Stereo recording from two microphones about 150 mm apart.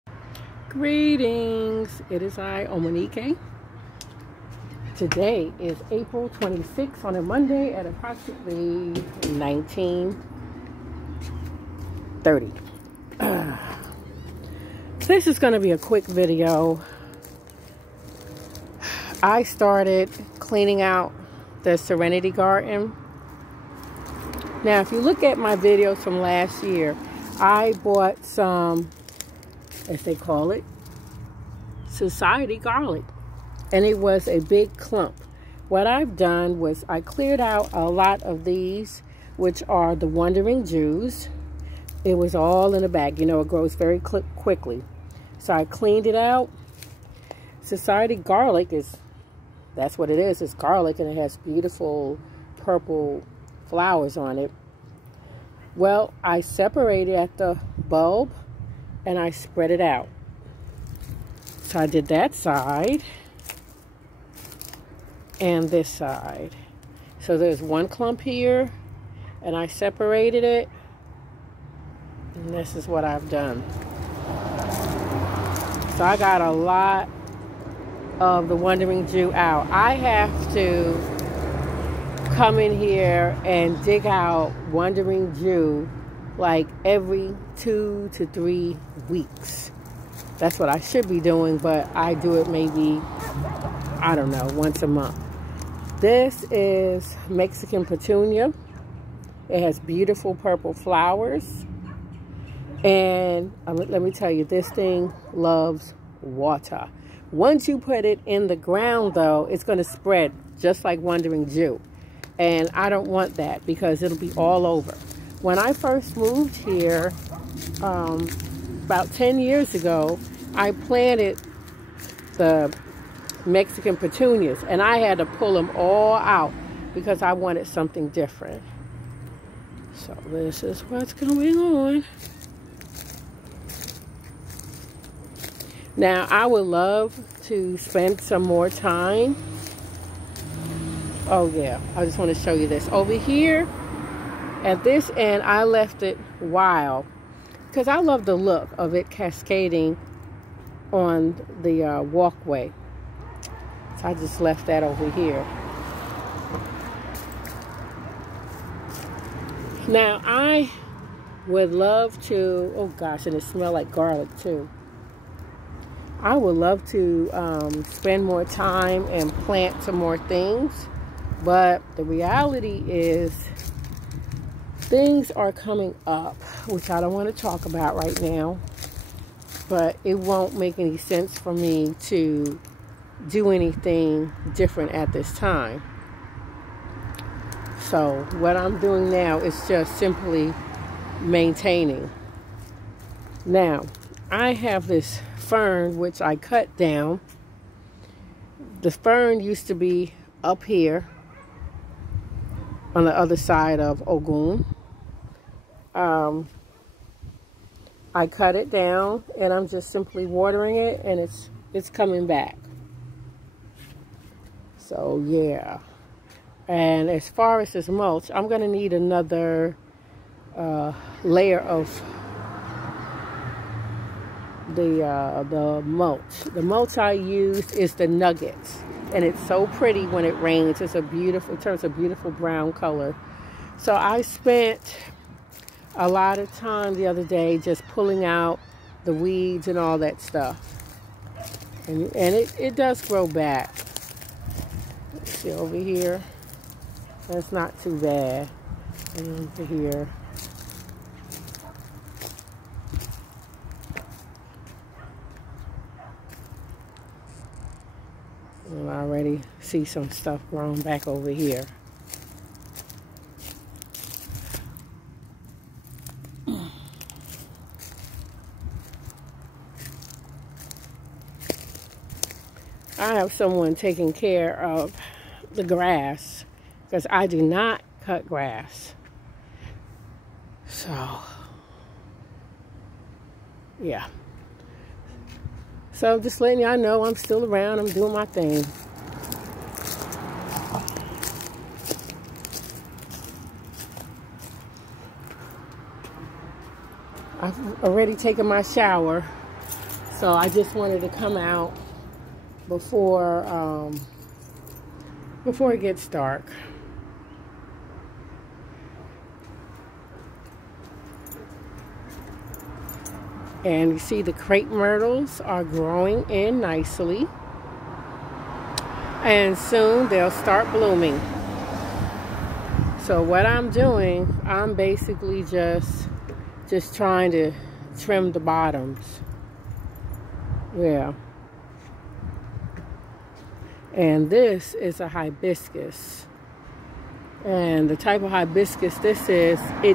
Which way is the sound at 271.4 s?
75° left (ahead or behind).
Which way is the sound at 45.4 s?
20° right (ahead or behind).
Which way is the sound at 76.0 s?
10° right (ahead or behind).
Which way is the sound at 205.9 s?
15° right (ahead or behind).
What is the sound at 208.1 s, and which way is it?
A woman's voice, 20° right (ahead or behind).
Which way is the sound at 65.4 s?
5° right (ahead or behind).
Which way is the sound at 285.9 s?
10° right (ahead or behind).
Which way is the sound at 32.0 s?
Centre (ahead or behind).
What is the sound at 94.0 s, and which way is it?
Speech, 15° right (ahead or behind).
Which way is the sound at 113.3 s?
10° right (ahead or behind).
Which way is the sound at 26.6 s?
15° right (ahead or behind).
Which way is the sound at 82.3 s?
10° right (ahead or behind).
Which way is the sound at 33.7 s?
20° right (ahead or behind).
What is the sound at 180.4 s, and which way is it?
Speech, 10° right (ahead or behind).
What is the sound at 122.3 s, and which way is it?
Speech, centre (ahead or behind).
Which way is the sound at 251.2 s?
90° left.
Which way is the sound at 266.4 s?
40° right (ahead or behind).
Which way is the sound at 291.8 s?
65° left (ahead or behind).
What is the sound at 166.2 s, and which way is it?
Speech, 25° right (ahead or behind).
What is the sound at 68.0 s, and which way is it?
Speech, 5° right (ahead or behind).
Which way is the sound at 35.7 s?
15° right (ahead or behind).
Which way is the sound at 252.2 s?
70° left (ahead or behind).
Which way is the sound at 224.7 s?
5° right (ahead or behind).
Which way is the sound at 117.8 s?
10° right (ahead or behind).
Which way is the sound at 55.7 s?
25° right (ahead or behind).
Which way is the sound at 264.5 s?
55° left (ahead or behind).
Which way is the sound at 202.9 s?
5° right (ahead or behind).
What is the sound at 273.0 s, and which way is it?
Speech, 5° right (ahead or behind).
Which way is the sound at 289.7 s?
90° left.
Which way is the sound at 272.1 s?
90° left.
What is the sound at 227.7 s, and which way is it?
Speech, centre (ahead or behind).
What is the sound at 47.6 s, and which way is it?
Speech, 20° right (ahead or behind).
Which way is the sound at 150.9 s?
5° right (ahead or behind).